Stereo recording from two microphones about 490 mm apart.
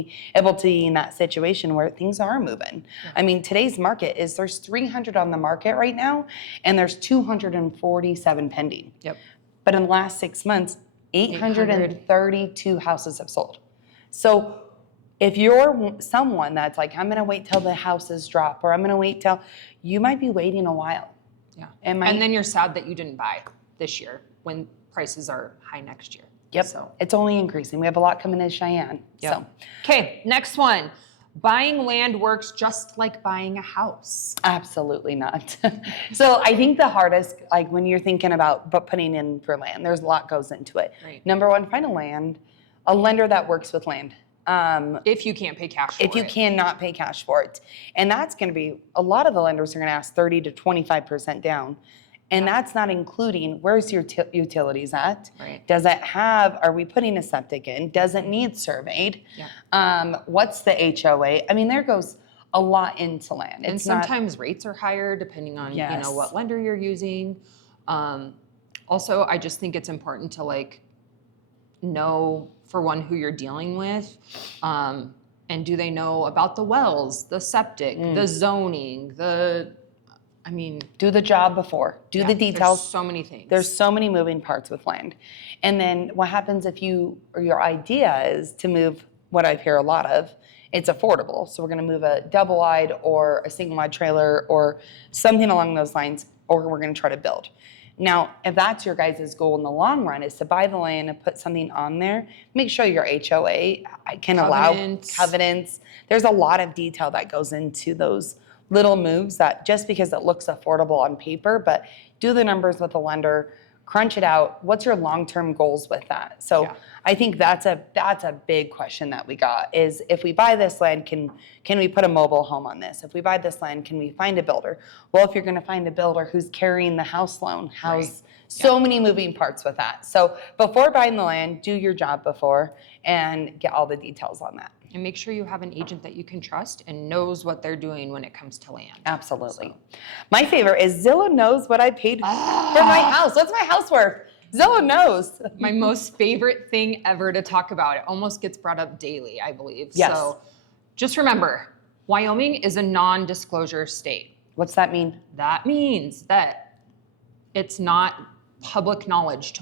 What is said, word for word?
able to be in that situation where things are moving. Yeah. I mean, today's market is there's three hundred on the market right now, and there's two hundred forty-seven pending. Yep. But in the last six months, eight hundred thirty-two houses have sold. So if you're someone that's like, I'm gonna wait till the houses drop, or I'm gonna wait till, you might be waiting a while. Yeah. And, might, and then you're sad that you didn't buy this year when prices are high next year. Yep. So it's only increasing. We have a lot coming to Cheyenne. Yep. So okay, next one. Buying land works just like buying a house. Absolutely not. So I think the hardest, like when you're thinking about but putting in for land, there's a lot goes into it. Right. Number one, find a land, a lender that works with land. Um, if you can't pay cash for it. If you cannot pay cash for it. And that's going to be, a lot of the lenders are going to ask thirty to twenty-five percent down. And that's not including, where's your t- utilities at? Right. Does it have, are we putting a septic in? Does it need surveyed? Yeah. Um, what's the H O A? I mean, there goes a lot into land. It's and sometimes not, rates are higher depending on, yes. you know, what lender you're using. Um, also, I just think it's important to like know, for one, who you're dealing with. Um, and do they know about the wells, the septic, mm. the zoning, the... I mean, do the job before, do yeah, the details. There's so many things. There's so many moving parts with land. And then what happens if you, or your idea is to move, what I hear a lot of, it's affordable. So we're gonna move a double wide or a single wide trailer or something along those lines, or we're gonna try to build. Now, if that's your guys' goal in the long run is to buy the land and put something on there, make sure your H O A can covenants. allow covenants. There's a lot of detail that goes into those little moves that just because it looks affordable on paper, but do the numbers with a lender, crunch it out. What's your long-term goals with that? So yeah. I think that's a that's a big question that we got is if we buy this land, can can we put a mobile home on this? If we buy this land, can we find a builder? Well, if you're gonna find a builder who's carrying the house loan, how's right. so yeah. many moving parts with that. So before buying the land, do your job before and get all the details on that. And make sure you have an agent that you can trust and knows what they're doing when it comes to land. Absolutely. So. My favorite is Zillow knows what I paid ah. for my house. What's my house worth? Zillow knows. My most favorite thing ever to talk about. It almost gets brought up daily, I believe. Yes. So just remember, Wyoming is a non-disclosure state. What's that mean? That means that it's not public knowledge to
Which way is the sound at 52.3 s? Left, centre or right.
Left.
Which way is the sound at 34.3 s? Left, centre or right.
Left.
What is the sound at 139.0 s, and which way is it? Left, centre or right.
A woman's voice, left.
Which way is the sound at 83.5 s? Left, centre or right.
Left.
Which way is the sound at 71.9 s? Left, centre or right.
Right.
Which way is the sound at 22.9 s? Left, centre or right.
Right.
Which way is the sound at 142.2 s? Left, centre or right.
Right.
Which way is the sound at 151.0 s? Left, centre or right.
Right.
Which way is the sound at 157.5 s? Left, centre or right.
Right.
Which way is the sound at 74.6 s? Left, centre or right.
Right.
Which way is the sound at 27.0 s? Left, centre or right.
Left.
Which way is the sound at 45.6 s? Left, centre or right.
Right.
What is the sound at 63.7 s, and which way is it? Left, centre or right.
A woman's voice, right.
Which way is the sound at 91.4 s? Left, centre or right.
Left.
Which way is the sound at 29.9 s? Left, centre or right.
Right.